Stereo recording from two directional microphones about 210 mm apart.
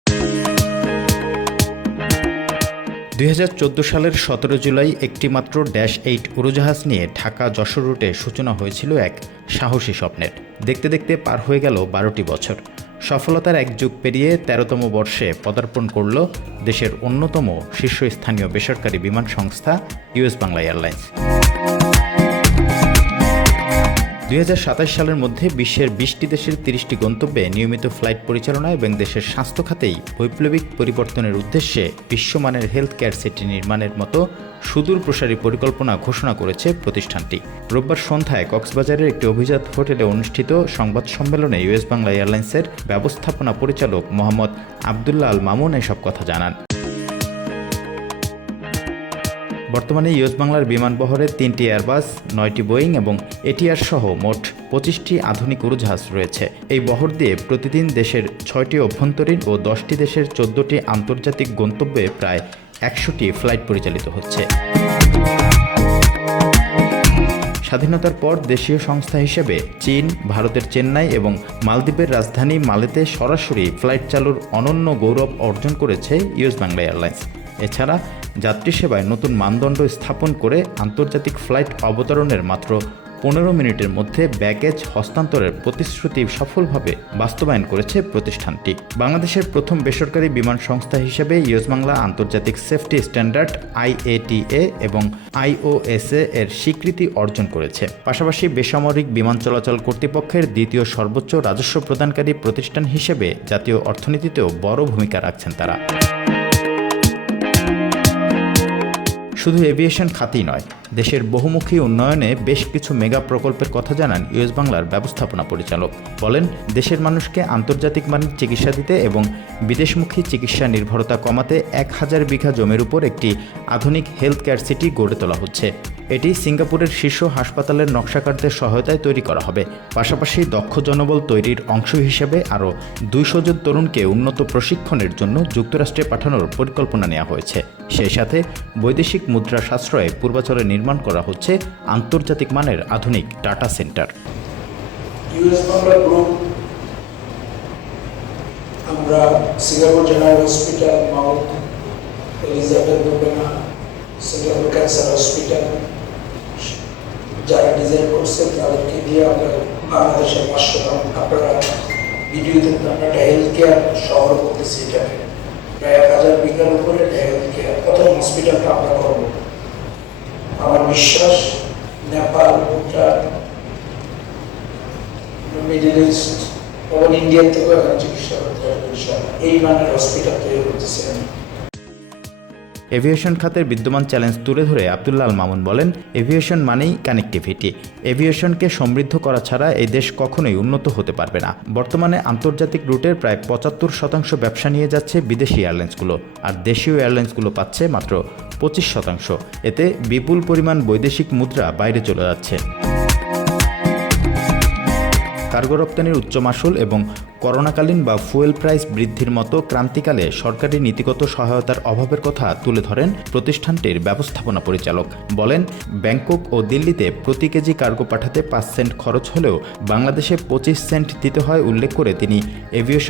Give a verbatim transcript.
দুই হাজার চোদ্দ সালের সতেরো জুলাই একটিমাত্র ড্যাশ এইট উড়োজাহাজ নিয়ে ঢাকা যশোর রুটে সূচনা হয়েছিল এক সাহসী স্বপ্নের। দেখতে দেখতে পার হয়ে গেল বারোটি বছর। সফলতার এক যুগ পেরিয়ে তেরোতম বর্ষে পদার্পণ করল দেশের অন্যতম শীর্ষস্থানীয় বেসরকারি বিমান সংস্থা ইউএস বাংলা এয়ারলাইন্স। দুই হাজার সাতাশ সালের মধ্যে বিশ্বের বিশটি দেশের তিরিশটি গন্তব্যে নিয়মিত ফ্লাইট পরিচালনা এবং দেশের স্বাস্থ্য খাতেই বৈপ্লবিক পরিবর্তনের উদ্দেশ্যে বিশ্বমানের হেলথ কেয়ার সিটি নির্মাণের মতো সুদূর প্রসারী পরিকল্পনা ঘোষণা করেছে প্রতিষ্ঠানটি। রোববার সন্ধ্যায় কক্সবাজারের একটি অভিজাত হোটেলে অনুষ্ঠিত সংবাদ সম্মেলনে ইউএস বাংলা এয়ারলাইন্সের ব্যবস্থাপনা পরিচালক মোহাম্মদ আবদুল্লাহ আল মামুন এসব কথা জানান। বর্তমানে ইউএস বাংলার বিমানবহরে তিনটি এয়ারবাস, নয়টি বোয়িং এবং এটিআর সহ মোট পঁচিশটি আধুনিক উড়োজাহাজ রয়েছে। এই বহর দিয়ে প্রতিদিন দেশের ছয়টি অভ্যন্তরীণ ও দশটি দেশের চোদ্দটি আন্তর্জাতিক গন্তব্যে প্রায় একশোটি ফ্লাইট পরিচালিত হচ্ছে। স্বাধীনতার পর দেশীয় সংস্থা হিসেবে চীন, ভারতের চেন্নাই এবং মালদ্বীপের রাজধানী মালেতে সরাসরি ফ্লাইট চালুর অনন্য গৌরব অর্জন করেছে ইউএস বাংলা এয়ারলাইন্স। এছাড়া যাত্রী সেবায় নতুন মানদণ্ড স্থাপন করে আন্তর্জাতিক ফ্লাইট অবতরণের মাত্র পনেরো মিনিটের মধ্যে ব্যাগেজ হস্তান্তরের প্রতিশ্রুতি সফলভাবে বাস্তবায়ন করেছে প্রতিষ্ঠানটি। বাংলাদেশের প্রথম বেসরকারি বিমান সংস্থা হিসেবে ইউএস বাংলা আন্তর্জাতিক সেফটি স্ট্যান্ডার্ড আই এ টি এ এবং আই ও এস এ এর স্বীকৃতি অর্জন করেছে। পাশাপাশি বেসামরিক বিমান চলাচল কর্তৃপক্ষের দ্বিতীয় সর্বোচ্চ রাজস্ব প্রদানকারী প্রতিষ্ঠান হিসেবে জাতীয় অর্থনীতিতেও বড় ভূমিকা রাখছেন তারা। শুধু এভিয়েশন খাতেই নয়, দেশের বহুমুখী উন্নয়নে বেশ কিছু মেগা প্রকল্পের কথা জানান ইউএস বাংলার ব্যবস্থাপনা পরিচালক। বলেন, দেশের মানুষকে আন্তর্জাতিক মানের চিকিৎসা দিতে এবং বিদেশমুখী চিকিৎসা নির্ভরতা কমাতে এক হাজার বিঘা জমির উপর একটি আধুনিক হেলথ কেয়ার সিটি গড়ে তোলা হচ্ছে। এটি সিঙ্গাপুরের শীর্ষ হাসপাতালের নকশাকারদের সহায়তায় তৈরি করা হবে। পাশাপাশি দক্ষ জনবল তৈরির অংশ হিসেবে আরও দুইশো জন তরুণকে উন্নত প্রশিক্ষণের জন্য যুক্তরাষ্ট্রে পাঠানোর পরিকল্পনা নেওয়া হয়েছে। সেই সাথে বৈদেশিক মুদ্রা সাশ্রয়ে পূর্বাচলে নির্মাণ করা হচ্ছে আন্তর্জাতিক মানের আধুনিক data centre. US Bangla group আমরা Singapore general hospital, mouth Elizabeth নোবেনা, Singapore cancer hospital যারা ডিজাইন করছে তাদেরকে দিয়ে আমরা বাংলাদেশের পাঁচশো আপনারা ভিডিওতে আমরা একটা হেলথ কেয়ার শহর করতেছি। এটাকে প্রায় এক হাজার বিঘার উপরে হেলথ কেয়ার প্রথম হসপিটালটা আমরা করবো। আমার বিশ্বাস নেপাল, ভুটান, মিডল ইস্ট এবং ইন্ডিয়ান থেকেও এখন চিকিৎসা করতে হবে। এই মানের হসপিটাল তৈরি করতেছি আমি। এভিয়েশন খাতের বিদ্যমান চ্যালেঞ্জ তুলে ধরে আবদুল্লাহ আল মামুন বলেন, এভিয়েশন মানেই কানেক্টিভিটি। এভিয়েশনকে সমৃদ্ধ করা ছাড়া এই দেশ কখনোই উন্নত হতে পারবে না। বর্তমানে আন্তর্জাতিক রুটের প্রায় পঁচাত্তর শতাংশ ব্যবসা নিয়ে যাচ্ছে বিদেশি এয়ারলাইন্সগুলো, আর দেশীয় এয়ারলাইন্সগুলো পাচ্ছে মাত্র পঁচিশ শতাংশ। এতে বিপুল পরিমাণ বৈদেশিক মুদ্রা বাইরে চলে যাচ্ছে। কার্গো রপ্তানির উচ্চ মাশুল এবং করোনাকালীন বা ফুয়েল প্রাইস বৃদ্ধির মতো ক্রান্তিকালে সরকারি নীতিগত সহায়তার অভাবের কথা তুলে ধরেন প্রতিষ্ঠানটির ব্যবস্থাপনা পরিচালক। বলেন, ব্যাংকক ও দিল্লিতে প্রতি কেজি কার্গো পাঠাতে পাঁচ সেন্ট খরচ হলেও বাংলাদেশে পঁচিশ সেন্ট দিতে হয় উল্লেখ করে তিনি এভিয়েশন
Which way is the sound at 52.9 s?
55° right (ahead or behind).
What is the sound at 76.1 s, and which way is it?
Speech, 55° right (ahead or behind).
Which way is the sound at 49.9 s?
55° right (ahead or behind).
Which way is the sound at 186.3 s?
55° right (ahead or behind).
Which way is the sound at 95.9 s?
55° right (ahead or behind).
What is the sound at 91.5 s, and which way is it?
Speech, 50° right (ahead or behind).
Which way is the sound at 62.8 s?
55° right (ahead or behind).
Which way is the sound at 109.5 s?
50° right (ahead or behind).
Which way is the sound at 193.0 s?
55° right (ahead or behind).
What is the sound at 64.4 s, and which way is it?
Music, centre (ahead or behind).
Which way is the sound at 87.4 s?
55° right (ahead or behind).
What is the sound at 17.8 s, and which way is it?
Speech, 55° right (ahead or behind).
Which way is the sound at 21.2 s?
Centre (ahead or behind).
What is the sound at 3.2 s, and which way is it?
Speech, 50° right (ahead or behind).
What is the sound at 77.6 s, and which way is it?
Speech, 55° right (ahead or behind).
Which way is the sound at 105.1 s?
50° right (ahead or behind).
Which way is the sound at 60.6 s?
55° right (ahead or behind).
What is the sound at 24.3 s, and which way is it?
Speech, 50° right (ahead or behind).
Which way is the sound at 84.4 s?
55° right (ahead or behind).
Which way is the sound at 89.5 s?
55° right (ahead or behind).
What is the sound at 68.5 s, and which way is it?
Speech, 55° right (ahead or behind).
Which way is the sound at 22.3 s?
Centre (ahead or behind).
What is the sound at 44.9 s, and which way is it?
Speech, 55° right (ahead or behind).